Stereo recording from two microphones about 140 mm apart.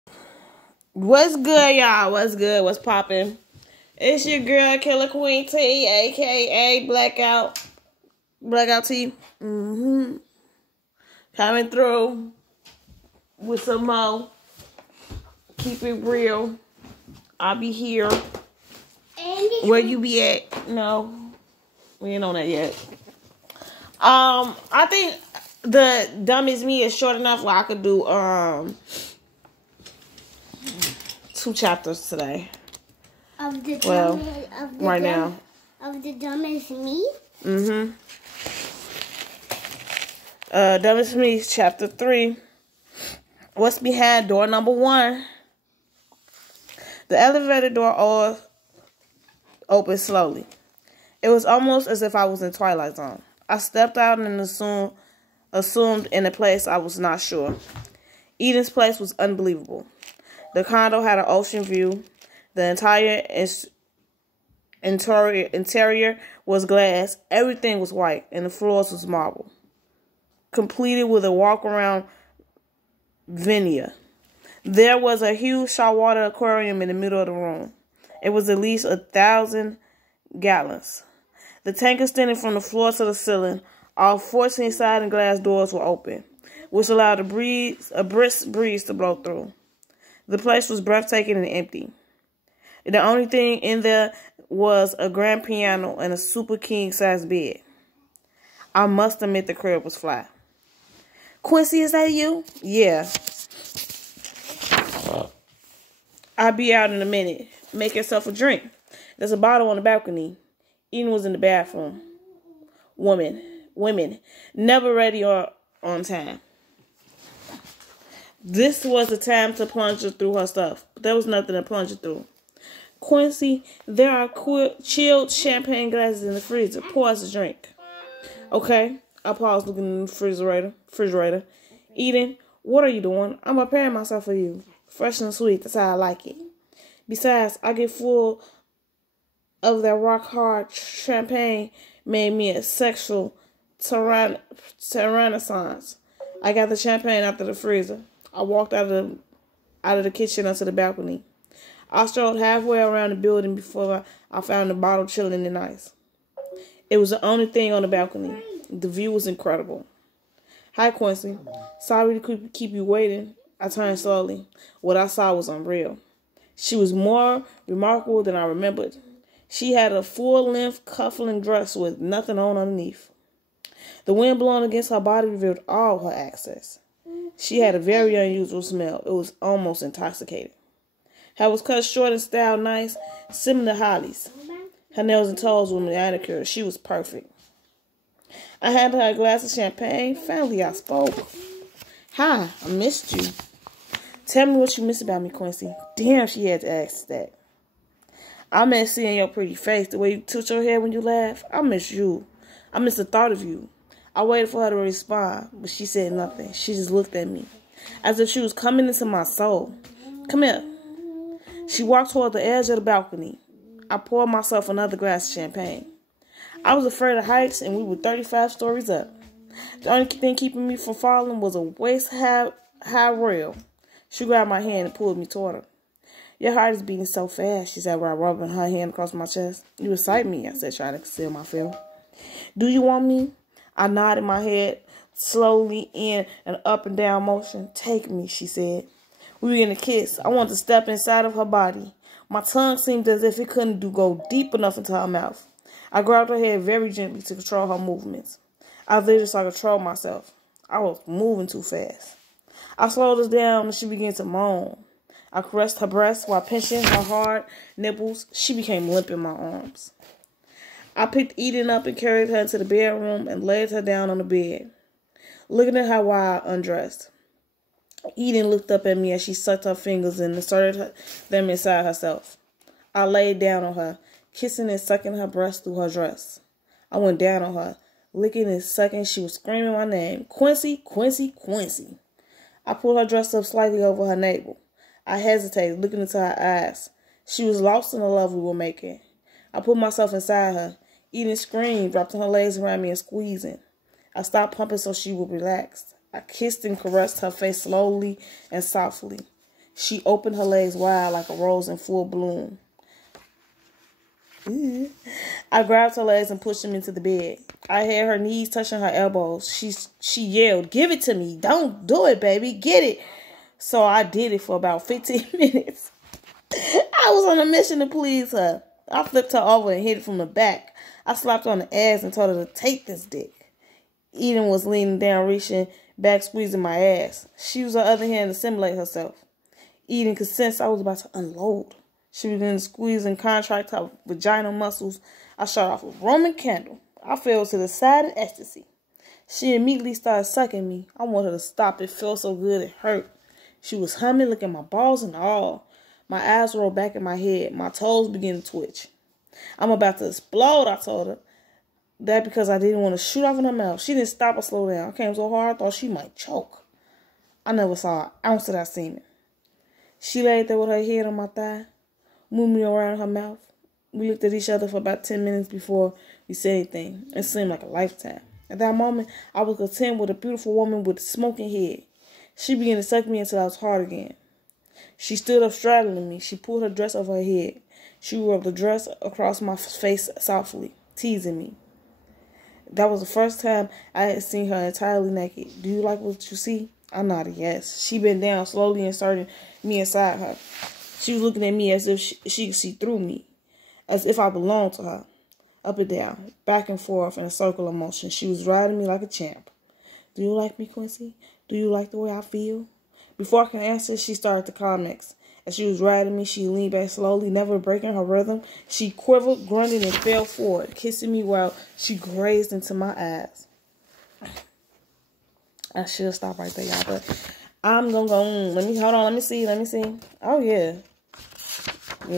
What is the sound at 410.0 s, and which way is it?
Speech, 25° left (ahead or behind).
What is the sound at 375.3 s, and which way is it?
Speech, 30° left (ahead or behind).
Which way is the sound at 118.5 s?
Centre (ahead or behind).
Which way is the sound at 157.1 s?
35° left (ahead or behind).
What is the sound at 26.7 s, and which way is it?
Speech, 45° left (ahead or behind).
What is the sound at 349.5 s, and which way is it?
Speech, 30° left (ahead or behind).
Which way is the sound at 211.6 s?
40° left (ahead or behind).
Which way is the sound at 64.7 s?
20° left (ahead or behind).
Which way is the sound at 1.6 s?
10° right (ahead or behind).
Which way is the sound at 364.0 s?
45° right (ahead or behind).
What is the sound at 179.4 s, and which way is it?
Speech, 40° left (ahead or behind).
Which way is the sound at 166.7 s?
40° left (ahead or behind).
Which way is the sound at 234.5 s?
35° left (ahead or behind).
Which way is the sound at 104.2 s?
60° right (ahead or behind).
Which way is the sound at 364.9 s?
25° left (ahead or behind).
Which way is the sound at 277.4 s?
35° left (ahead or behind).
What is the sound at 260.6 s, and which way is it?
Speech, 20° left (ahead or behind).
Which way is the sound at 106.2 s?
Centre (ahead or behind).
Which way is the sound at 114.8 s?
10° left (ahead or behind).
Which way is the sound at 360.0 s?
25° left (ahead or behind).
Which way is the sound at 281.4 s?
35° left (ahead or behind).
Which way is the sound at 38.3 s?
65° right (ahead or behind).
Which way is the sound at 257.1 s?
20° left (ahead or behind).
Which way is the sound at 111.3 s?
10° left (ahead or behind).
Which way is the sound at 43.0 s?
30° left (ahead or behind).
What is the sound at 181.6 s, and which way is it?
Speech, 35° left (ahead or behind).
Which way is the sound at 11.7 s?
15° left (ahead or behind).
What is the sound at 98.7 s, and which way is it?
Speech, 15° left (ahead or behind).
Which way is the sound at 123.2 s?
35° left (ahead or behind).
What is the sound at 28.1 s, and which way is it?
Speech, 20° left (ahead or behind).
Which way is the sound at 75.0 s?
20° left (ahead or behind).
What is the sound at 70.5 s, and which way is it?
Speech, 20° left (ahead or behind).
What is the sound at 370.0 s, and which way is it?
Speech, 45° right (ahead or behind).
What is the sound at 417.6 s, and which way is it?
Speech, 30° left (ahead or behind).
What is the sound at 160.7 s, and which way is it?
Speech, 30° left (ahead or behind).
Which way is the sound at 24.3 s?
20° left (ahead or behind).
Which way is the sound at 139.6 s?
30° left (ahead or behind).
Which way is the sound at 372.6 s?
30° left (ahead or behind).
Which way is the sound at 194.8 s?
35° left (ahead or behind).